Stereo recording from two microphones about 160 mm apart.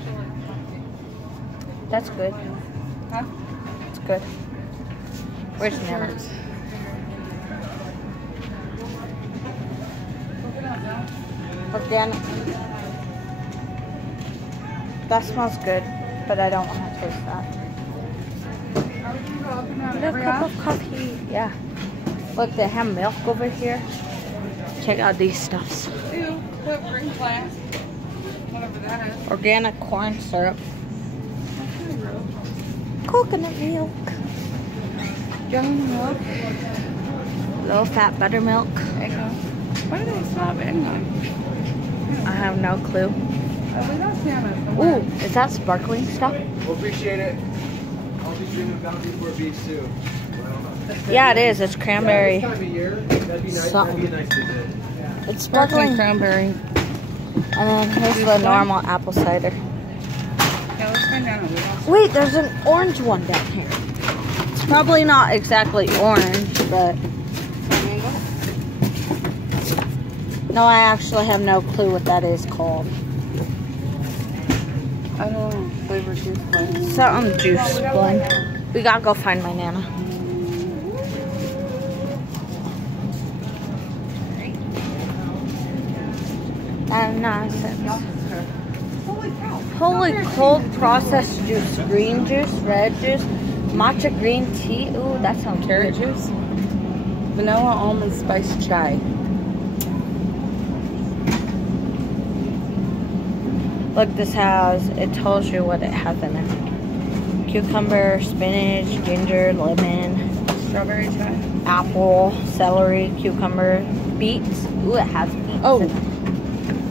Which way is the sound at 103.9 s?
15° left (ahead or behind).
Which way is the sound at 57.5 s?
20° left (ahead or behind).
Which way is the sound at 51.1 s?
10° left (ahead or behind).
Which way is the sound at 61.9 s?
15° left (ahead or behind).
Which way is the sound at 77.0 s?
15° left (ahead or behind).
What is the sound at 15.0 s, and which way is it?
Speech, 20° left (ahead or behind).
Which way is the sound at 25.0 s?
65° right (ahead or behind).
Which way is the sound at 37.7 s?
60° right (ahead or behind).